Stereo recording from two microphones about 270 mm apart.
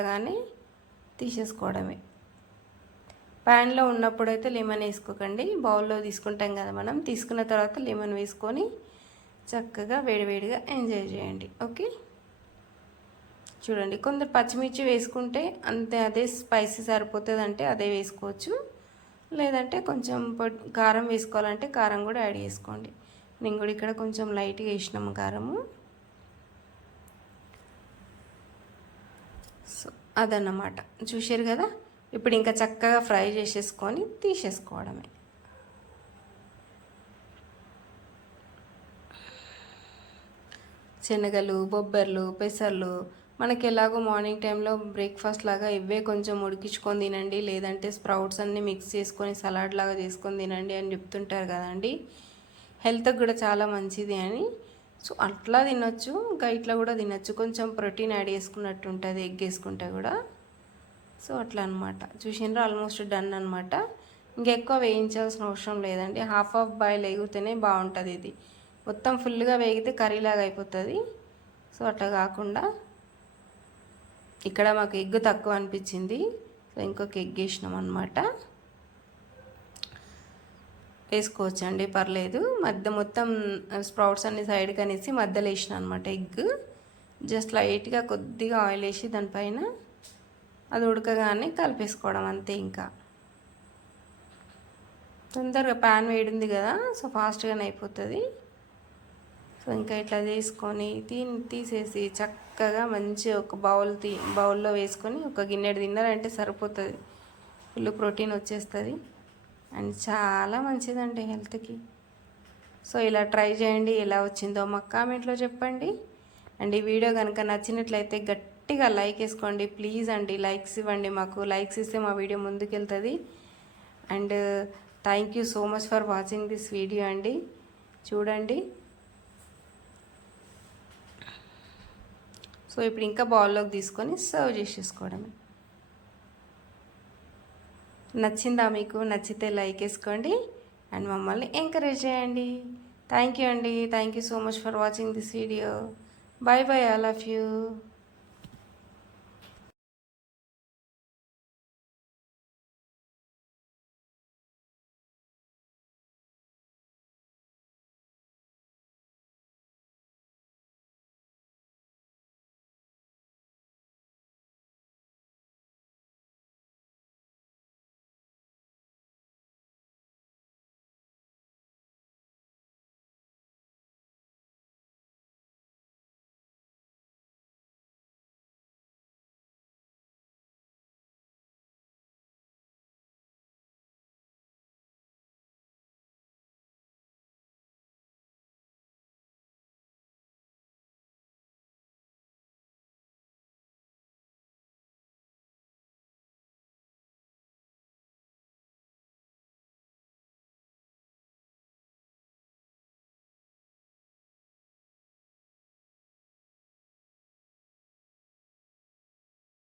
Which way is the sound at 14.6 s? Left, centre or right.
Centre.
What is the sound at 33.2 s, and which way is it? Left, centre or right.
Speech, centre.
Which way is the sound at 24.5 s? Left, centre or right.
Centre.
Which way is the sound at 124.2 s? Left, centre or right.
Centre.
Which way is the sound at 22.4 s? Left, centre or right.
Centre.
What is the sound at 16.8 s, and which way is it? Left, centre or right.
A woman's voice, centre.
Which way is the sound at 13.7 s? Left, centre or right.
Centre.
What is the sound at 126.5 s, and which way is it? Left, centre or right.
A woman's voice, centre.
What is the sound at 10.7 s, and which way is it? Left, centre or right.
A woman's voice, centre.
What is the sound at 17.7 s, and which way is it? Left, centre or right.
A woman's voice, centre.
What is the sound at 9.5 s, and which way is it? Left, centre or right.
A woman's voice, right.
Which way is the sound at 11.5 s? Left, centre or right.
Centre.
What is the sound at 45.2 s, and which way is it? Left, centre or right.
A woman's voice, centre.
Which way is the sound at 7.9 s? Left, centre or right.
Centre.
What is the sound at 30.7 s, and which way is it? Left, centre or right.
A woman's voice, centre.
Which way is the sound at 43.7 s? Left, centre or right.
Right.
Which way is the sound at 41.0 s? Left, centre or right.
Centre.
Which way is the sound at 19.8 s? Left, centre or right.
Centre.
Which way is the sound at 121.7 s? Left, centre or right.
Right.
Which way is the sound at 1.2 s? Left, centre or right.
Centre.